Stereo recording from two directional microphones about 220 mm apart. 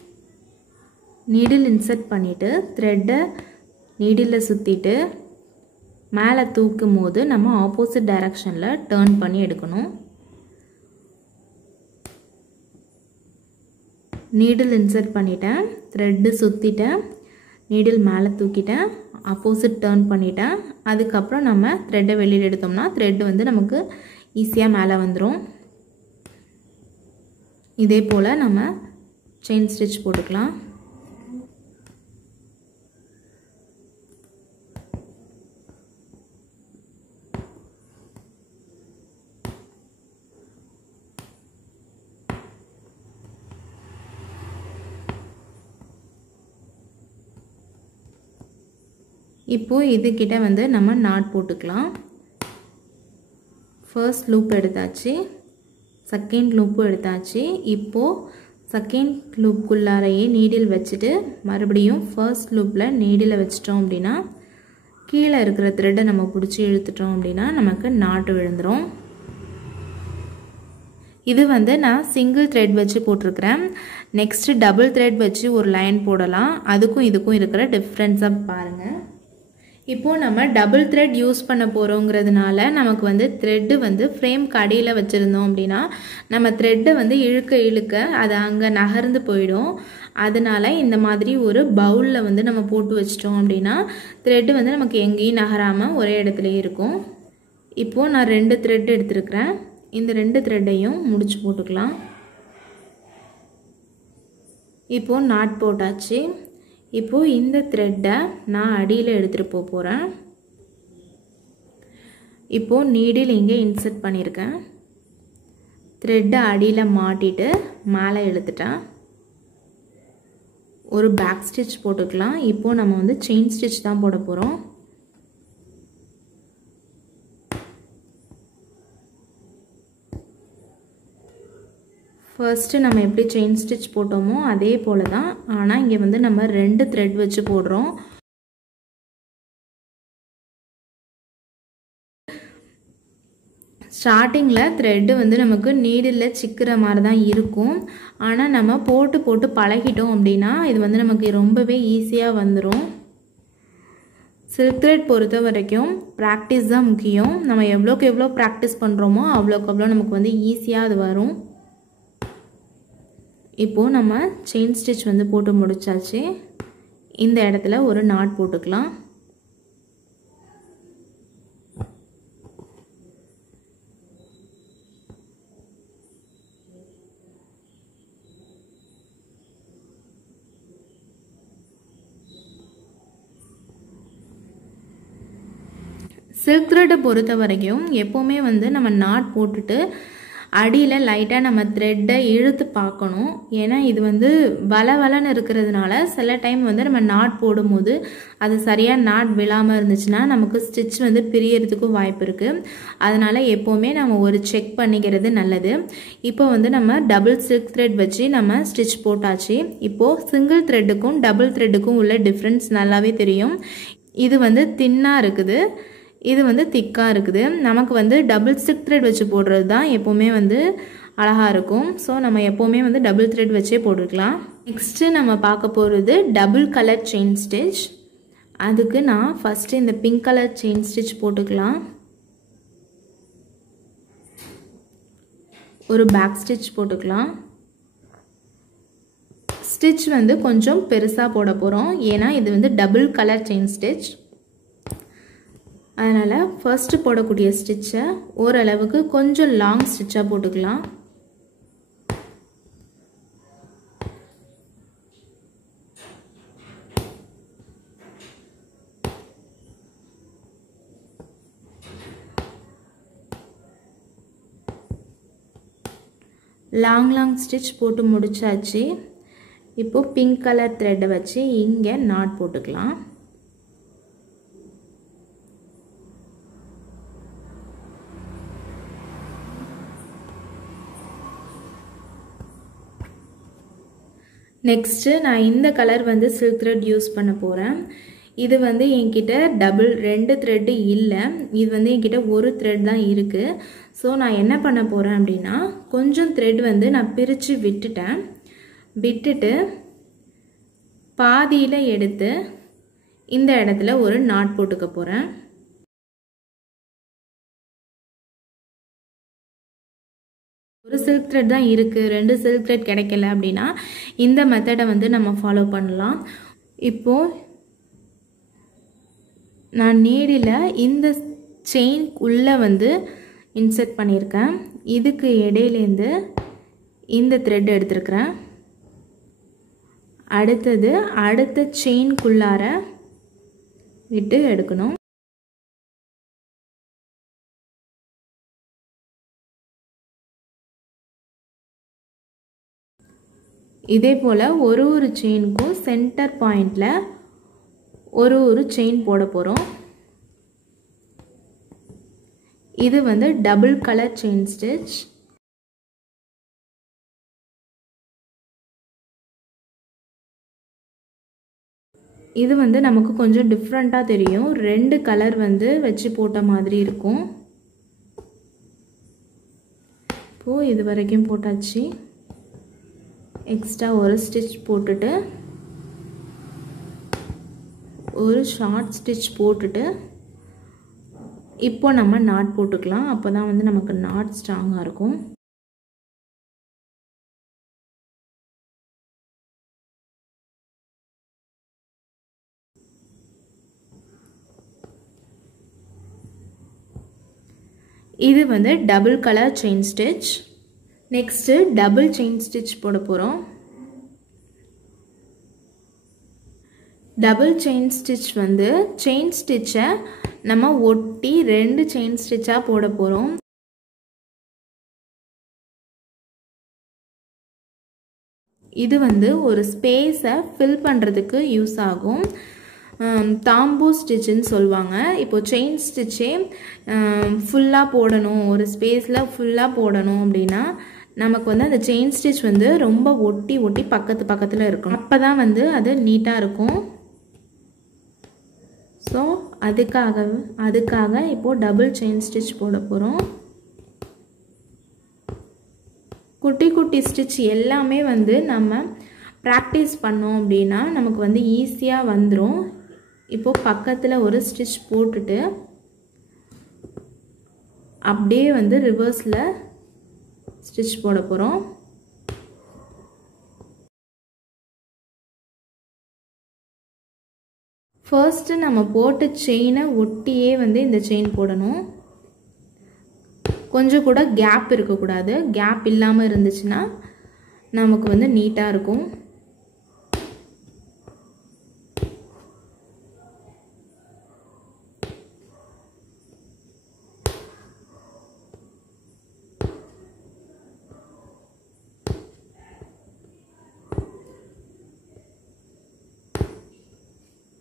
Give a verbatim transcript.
Needle insert பண்ணிவிட்டு த்ரெட்டை நீடிலில் சுற்றிட்டு மேலே தூக்கும் போது நம்ம ஆப்போசிட் டைரக்ஷனில் டர்ன் பண்ணி எடுக்கணும். நீடில் இன்சர்ட் பண்ணிட்டேன், த்ரெட்டு சுற்றிட்டேன், நீடில் மேலே தூக்கிட்டேன், ஆப்போசிட் டர்ன் பண்ணிட்டேன். அதுக்கப்புறம் நம்ம த்ரெட்டை வெளியில் எடுத்தோம்னா த்ரெட்டு வந்து நமக்கு ஈஸியாக மேலே வந்துடும். இதே போல் நம்ம செயின் ஸ்டிச் போட்டுக்கலாம். இப்போது இதுக்கிட்ட வந்து நம்ம நாட் போட்டுக்கலாம். ஃபர்ஸ்ட் லூப் எடுத்தாச்சு, செகண்ட் லூப்பும் எடுத்தாச்சு. இப்போது செகண்ட் லூப்புக்குள்ளாரையே நீடில் வச்சுட்டு மறுபடியும் ஃபர்ஸ்ட் லூப்பில் நீடில் வச்சிட்டோம் அப்படின்னா கீழே இருக்கிற த்ரெட்டை நம்ம பிடிச்சி இழுத்துட்டோம் அப்படின்னா நமக்கு நாட்டு விழுந்துடும். இது வந்து நான் சிங்கிள் த்ரெட் வச்சு போட்டிருக்கிறேன். நெக்ஸ்ட்டு டபுள் த்ரெட் வச்சு ஒரு லைன் போடலாம். அதுக்கும் இதுக்கும் இருக்கிற டிஃப்ரென்ஸாக பாருங்கள். இப்போது நம்ம டபுள் த்ரெட் யூஸ் பண்ண போகிறோங்கிறதுனால நமக்கு வந்து த்ரெட்டு வந்து ஃப்ரேம் கடையில் வச்சுருந்தோம் அப்படின்னா நம்ம த்ரெட்டை வந்து இழுக்க இழுக்க அது அங்கே நகர்ந்து போயிடும். அதனால் இந்த மாதிரி ஒரு பவுலில் வந்து நம்ம போட்டு வச்சிட்டோம் அப்படின்னா த்ரெட்டு வந்து நமக்கு எங்கேயும் நகராமல் ஒரே இடத்துலையே இருக்கும். இப்போது நான் ரெண்டு த்ரெட் எடுத்துருக்கிறேன். இந்த ரெண்டு த்ரெட்டையும் முடிச்சு போட்டுக்கலாம். இப்போது நாட் போட்டாச்சு. இப்போது இந்த த்ரெட்டை நான் அடியில் எடுத்துகிட்டு போக போகிறேன். இப்போது நீடில் இங்கே இன்சர்ட் பண்ணியிருக்கேன். த்ரெட்டை அடியில் மாட்டிட்டு மேலே இழுத்துட்டேன். ஒரு பேக் ஸ்டிச் போட்டுக்கலாம். இப்போது நம்ம வந்து செயின் ஸ்டிச் தான் போட போகிறோம். ஃபர்ஸ்ட்டு நம்ம எப்படி செயின் ஸ்டிச் போட்டோமோ அதே போல் தான், ஆனால் இங்கே வந்து நம்ம ரெண்டு த்ரெட் வச்சு போடுறோம். ஸ்டார்டிங்கில் த்ரெட்டு வந்து நமக்கு நீடில் சிக்கிற மாதிரி தான் இருக்கும். ஆனால் நம்ம போட்டு போட்டு பழகிட்டோம் அப்படின்னா இது வந்து நமக்கு ரொம்பவே ஈஸியாக வந்துடும். சில்க் த்ரெட் பொறுத்த வரைக்கும் ப்ராக்டிஸ் தான் முக்கியம். நம்ம எவ்வளோக்கு எவ்வளோ ப்ராக்டிஸ் பண்ணுறோமோ அவ்வளோக்கு அவ்வளோ நமக்கு வந்து ஈஸியாக அது வரும். இப்போது நம்ம செயின் ஸ்டிச் வந்து போட்டு முடிச்சாச்சு. இந்த இடத்துல ஒரு நாட் போட்டுக்கலாம். சில்க் த்ரெட்டை பொறுத்த வரைக்கும் எப்போவுமே வந்து நம்ம நாட் போட்டுட்டு அடியில் லைட்டாக நம்ம த்ரெட்டை இழுத்து பார்க்கணும். ஏன்னா இது வந்து வள வளன்னு இருக்கிறதுனால சில டைம் வந்து நம்ம நாட் போடும்போது அது சரியாக நாட் விழாமல் இருந்துச்சுன்னா நமக்கு ஸ்டிச் வந்து பிரியறதுக்கும் வாய்ப்பு இருக்குது. அதனால் எப்போவுமே நம்ம ஒரு செக் பண்ணிக்கிறது நல்லது. இப்போ வந்து நம்ம டபுள் சில்க் த்ரெட் வச்சு நம்ம ஸ்டிச் போட்டாச்சு. இப்போது சிங்கிள் த்ரெட்டுக்கும் டபுள் த்ரெட்டுக்கும் உள்ள டிஃப்ரென்ஸ் நல்லாவே தெரியும். இது வந்து தின்னாக இருக்குது, இது வந்து திக்காக இருக்குது. நமக்கு வந்து டபுள் சில்க் த்ரெட் வச்சு போடுறது தான் எப்போவுமே வந்து அழகாக இருக்கும். ஸோ நம்ம எப்போவுமே வந்து டபுள் த்ரெட் வச்சே போட்டுக்கலாம். நெக்ஸ்ட்டு நம்ம பார்க்க போகிறது டபுள் கலர் செயின் ஸ்டிச். அதுக்கு நான் ஃபஸ்ட்டு இந்த பிங்க் கலர் செயின் ஸ்டிச் போட்டுக்கலாம். ஒரு பேக் ஸ்டிச் போட்டுக்கலாம். ஸ்டிச் வந்து கொஞ்சம் பெருசாக போட போகிறோம். ஏன்னா இது வந்து டபுள் கலர் செயின் ஸ்டிச். அதனால் ஃபர்ஸ்ட்டு போடக்கூடிய ஸ்டிச்சை ஓரளவுக்கு கொஞ்சம் லாங் ஸ்டிச்சாக போட்டுக்கலாம். லாங் லாங் ஸ்டிச் போட்டு முடிச்சாச்சு. இப்போ பிங்க் கலர் த்ரெட் வச்சு இங்கே நாட் போட்டுக்கலாம். நெக்ஸ்ட் நான் இந்த கலர் வந்து சில்க் த்ரெட் யூஸ் பண்ண போறேன். இது வந்து என்கிட்ட டபுள் ரெண்டு த்ரெட் இல்லை, இது வந்து என்கிட்ட ஒரு த்ரெட் தான் இருக்கு. ஸோ நான் என்ன பண்ண போறேன் அப்படின்னா கொஞ்சம் த்ரெட் வந்து நான் பிரித்து விட்டுட்டேன். விட்டுட்டு பாதியில் எடுத்து இந்த இடத்துல ஒரு நாட் போட்டுக்க போறேன். ஒரு சில்க் த்ரெட் தான் இருக்கு, ரெண்டு சில்க் த்ரெட் கிடைக்கல அப்படின்னா இந்த மெத்தடை வந்து நம்ம ஃபாலோ பண்ணலாம். இப்போ நான் நீடில் இந்த செயின் உள்ள வந்து இன்சர்ட் பண்ணியிருக்கேன். இதுக்கு இடையிலேருந்து இந்த த்ரெட் எடுத்துருக்கிறேன். அடுத்தது அடுத்த செயின்குள்ளார விட்டு எடுக்கணும். இதே போல் ஒரு ஒரு செயினுக்கும் சென்டர் பாயிண்டில் ஒரு ஒரு செயின் போட போகிறோம். இது வந்து டபுள் கலர் செயின் ஸ்டிச். இது வந்து நமக்கு கொஞ்சம் டிஃப்ரெண்ட்டாக தெரியும், ரெண்டு கலர் வந்து வச்சு போட்ட மாதிரி இருக்கும். இப்போது இது வரைக்கும் போட்டாச்சு. எக்ஸ்ட்ரா ஒரு ஸ்டிச் போட்டுட்டு ஒரு ஷார்ட் ஸ்டிச் போட்டுட்டு இப்போ நம்ம நாட் போட்டுக்கலாம். அப்போ தான் வந்து நமக்கு நாட் ஸ்ட்ராங்காக இருக்கும். இது வந்து double colour chain stitch. Next double chain stitch போட போகிறோம். டபுள் செயின் ஸ்டிச் வந்து செயின் ஸ்டிச்சை நம்ம ஒட்டி ரெண்டு செயின் ஸ்டிச்சாக போட போகிறோம். இது வந்து ஒரு ஸ்பேஸை ஃபில் பண்ணுறதுக்கு யூஸ் ஆகும். தாம்பூ ஸ்டிச்சுன்னு சொல்லுவாங்க. இப்போ செயின் ஸ்டிச்சே ஃபுல்லாக போடணும், ஒரு ஸ்பேஸில் ஃபுல்லாக போடணும் அப்படின்னா நமக்கு வந்து அந்த செயின் ஸ்டிச் வந்து ரொம்ப ஒட்டி ஒட்டி பக்கத்து பக்கத்தில் இருக்கணும். அப்போ தான் வந்து அது நீட்டாக இருக்கும். ஸோ அதுக்காக அதுக்காக இப்போது டபுள் செயின் ஸ்டிச் போட போகிறோம். குட்டி குட்டி ஸ்டிச் எல்லாமே வந்து நம்ம ப்ராக்டிஸ் பண்ணோம் அப்படின்னா நமக்கு வந்து ஈஸியாக வந்துடும். இப்போது பக்கத்தில் ஒரு ஸ்டிச் போட்டுட்டு அப்படியே வந்து ரிவர்ஸில் ஸ்டிச் போட போகிறோம். ஃபர்ஸ்ட்டு நம்ம போட்ட செயினை ஒட்டியே வந்து இந்த செயின் போடணும். கொஞ்சம் கூட கேப் இருக்கக்கூடாது. கேப் இல்லாமல் இருந்துச்சுன்னா நமக்கு வந்து நீட்டாக இருக்கும்.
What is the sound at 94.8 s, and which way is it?
A woman's voice, 45° right (ahead or behind).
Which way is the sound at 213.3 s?
50° right (ahead or behind).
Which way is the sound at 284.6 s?
45° right (ahead or behind).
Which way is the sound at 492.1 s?
10° left (ahead or behind).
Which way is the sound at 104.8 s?
45° right (ahead or behind).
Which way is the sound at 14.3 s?
50° right (ahead or behind).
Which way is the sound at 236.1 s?
50° right (ahead or behind).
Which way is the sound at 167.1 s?
50° right (ahead or behind).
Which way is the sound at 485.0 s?
10° left (ahead or behind).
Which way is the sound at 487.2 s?
10° left (ahead or behind).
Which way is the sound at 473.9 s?
40° right (ahead or behind).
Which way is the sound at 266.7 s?
45° right (ahead or behind).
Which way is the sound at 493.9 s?
10° left (ahead or behind).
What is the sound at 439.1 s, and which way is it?
A woman's voice, 45° right (ahead or behind).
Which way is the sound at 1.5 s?
50° right (ahead or behind).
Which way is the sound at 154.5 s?
45° right (ahead or behind).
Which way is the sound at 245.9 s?
45° right (ahead or behind).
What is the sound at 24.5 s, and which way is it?
A woman's voice, 50° right (ahead or behind).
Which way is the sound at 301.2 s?
50° right (ahead or behind).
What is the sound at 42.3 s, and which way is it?
Basketball bounce, 5° left (ahead or behind).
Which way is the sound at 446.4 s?
45° right (ahead or behind).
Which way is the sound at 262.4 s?
5° left (ahead or behind).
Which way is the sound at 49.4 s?
50° right (ahead or behind).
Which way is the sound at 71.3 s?
50° right (ahead or behind).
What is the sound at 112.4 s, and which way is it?
A woman's voice, 45° right (ahead or behind).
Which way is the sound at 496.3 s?
10° left (ahead or behind).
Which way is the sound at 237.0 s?
45° right (ahead or behind).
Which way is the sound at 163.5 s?
50° right (ahead or behind).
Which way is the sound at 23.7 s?
50° right (ahead or behind).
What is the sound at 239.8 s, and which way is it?
A woman's voice, 50° right (ahead or behind).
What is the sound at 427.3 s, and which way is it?
A woman's voice, 45° right (ahead or behind).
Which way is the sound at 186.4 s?
45° right (ahead or behind).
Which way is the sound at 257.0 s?
5° left (ahead or behind).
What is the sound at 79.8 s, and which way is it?
A woman's voice, 50° right (ahead or behind).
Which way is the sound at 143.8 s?
50° right (ahead or behind).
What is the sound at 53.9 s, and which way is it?
A woman's voice, 45° right (ahead or behind).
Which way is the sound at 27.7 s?
45° right (ahead or behind).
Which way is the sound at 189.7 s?
45° right (ahead or behind).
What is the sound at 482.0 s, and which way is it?
Basketball bounce, 10° left (ahead or behind).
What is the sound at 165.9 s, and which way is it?
A woman's voice, 50° right (ahead or behind).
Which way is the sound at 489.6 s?
10° left (ahead or behind).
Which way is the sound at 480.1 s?
10° left (ahead or behind).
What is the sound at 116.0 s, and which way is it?
A woman's voice, 50° right (ahead or behind).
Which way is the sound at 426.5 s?
45° right (ahead or behind).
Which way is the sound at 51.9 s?
5° left (ahead or behind).